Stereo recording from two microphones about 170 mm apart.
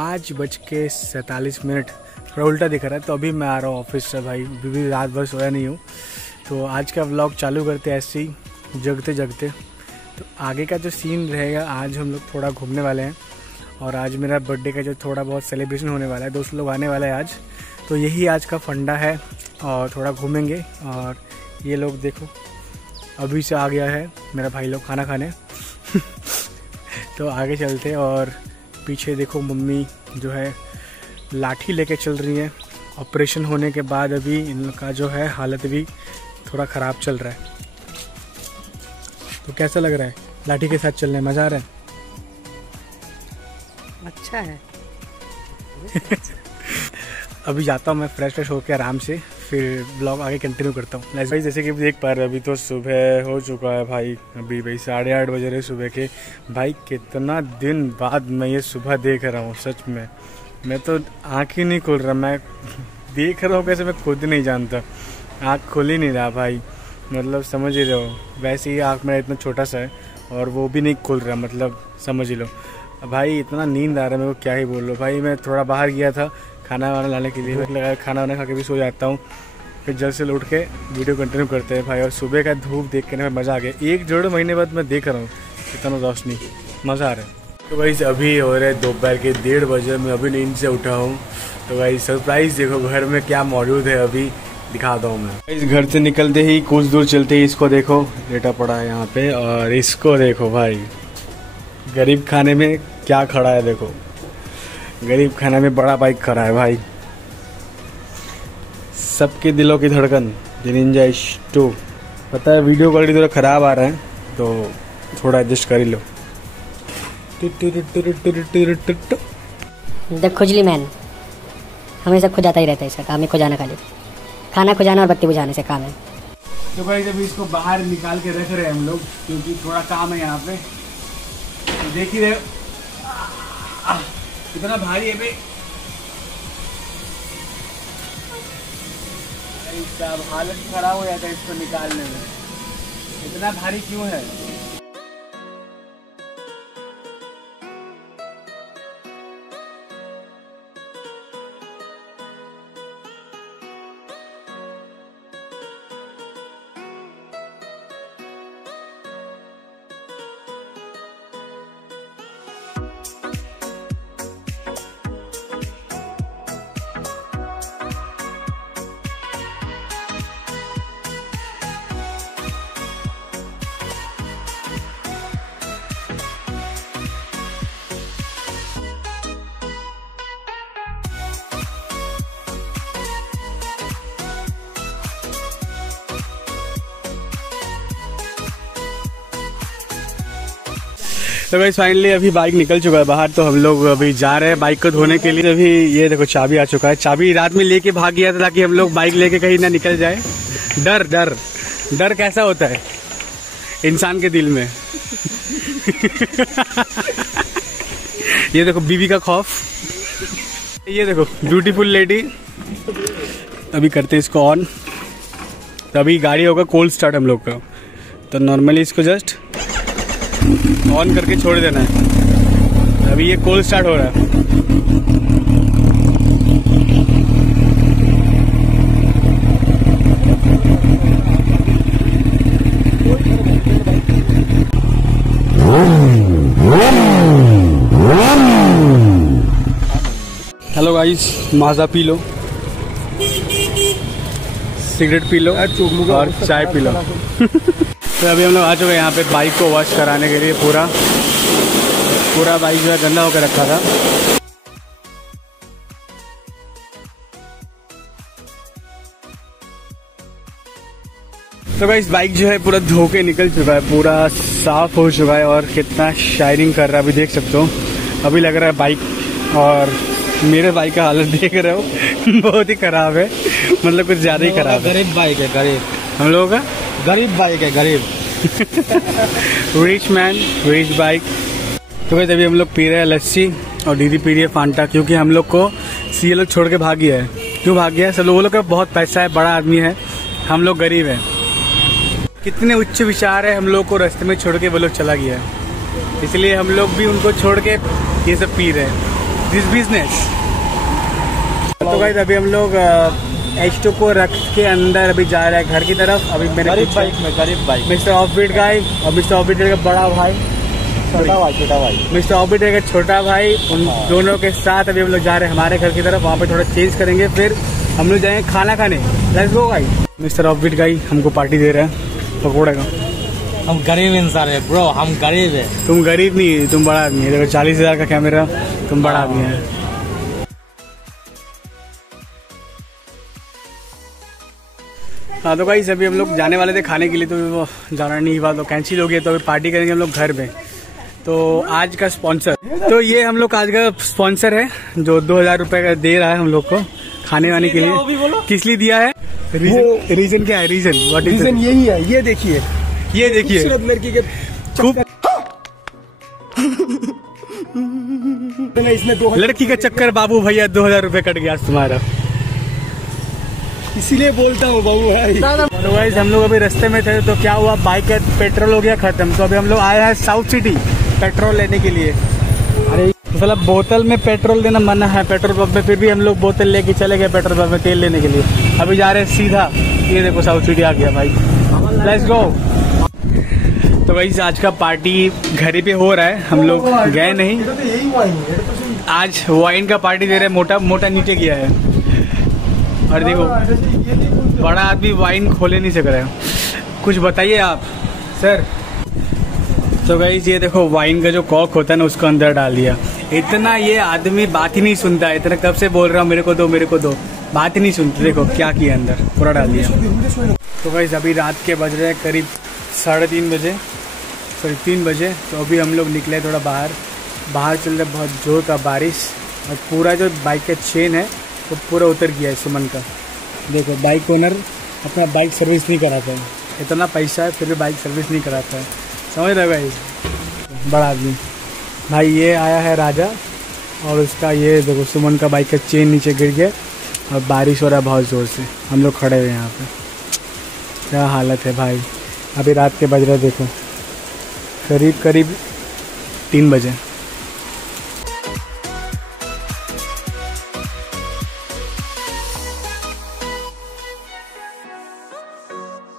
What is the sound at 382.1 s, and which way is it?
Speech, 5° left (ahead or behind).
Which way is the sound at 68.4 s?
Centre (ahead or behind).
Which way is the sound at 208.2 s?
5° left (ahead or behind).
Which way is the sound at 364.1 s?
70° left (ahead or behind).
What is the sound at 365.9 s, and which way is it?
Speech, centre (ahead or behind).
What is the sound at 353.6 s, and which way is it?
Speech, 50° left (ahead or behind).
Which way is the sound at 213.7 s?
5° right (ahead or behind).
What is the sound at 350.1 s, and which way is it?
Speech, 20° left (ahead or behind).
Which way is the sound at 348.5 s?
10° left (ahead or behind).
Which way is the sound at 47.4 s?
Centre (ahead or behind).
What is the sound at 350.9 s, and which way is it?
Speech, 5° left (ahead or behind).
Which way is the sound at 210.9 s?
Centre (ahead or behind).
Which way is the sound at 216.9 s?
15° left (ahead or behind).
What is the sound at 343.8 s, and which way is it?
Speech, 10° left (ahead or behind).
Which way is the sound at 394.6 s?
5° left (ahead or behind).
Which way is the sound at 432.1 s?
Centre (ahead or behind).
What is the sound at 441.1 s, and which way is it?
Speech, 5° left (ahead or behind).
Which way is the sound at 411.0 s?
Centre (ahead or behind).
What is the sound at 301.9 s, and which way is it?
Speech, 5° left (ahead or behind).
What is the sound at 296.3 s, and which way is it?
Speech, centre (ahead or behind).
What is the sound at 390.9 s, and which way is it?
A man's voice, 25° left (ahead or behind).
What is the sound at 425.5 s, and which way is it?
Speech, 40° left (ahead or behind).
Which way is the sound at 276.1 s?
Centre (ahead or behind).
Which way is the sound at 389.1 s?
5° left (ahead or behind).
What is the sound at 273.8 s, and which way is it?
Speech, 5° left (ahead or behind).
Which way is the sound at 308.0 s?
5° left (ahead or behind).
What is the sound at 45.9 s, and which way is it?
Speech, centre (ahead or behind).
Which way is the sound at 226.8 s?
Centre (ahead or behind).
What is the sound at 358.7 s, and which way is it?
Speech, 65° left (ahead or behind).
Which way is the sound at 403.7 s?
10° right (ahead or behind).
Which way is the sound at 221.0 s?
Centre (ahead or behind).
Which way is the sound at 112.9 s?
Centre (ahead or behind).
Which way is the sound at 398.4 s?
10° right (ahead or behind).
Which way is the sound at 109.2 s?
5° right (ahead or behind).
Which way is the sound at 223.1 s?
10° left (ahead or behind).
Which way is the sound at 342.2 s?
10° left (ahead or behind).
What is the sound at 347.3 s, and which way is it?
Speech, 15° left (ahead or behind).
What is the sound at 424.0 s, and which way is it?
Speech, 55° left (ahead or behind).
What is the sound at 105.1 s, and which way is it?
Speech, 10° right (ahead or behind).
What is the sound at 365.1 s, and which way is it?
Speech, 50° left (ahead or behind).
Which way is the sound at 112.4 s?
25° left (ahead or behind).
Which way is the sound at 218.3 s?
5° right (ahead or behind).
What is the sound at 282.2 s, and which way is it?
A man's voice, 5° left (ahead or behind).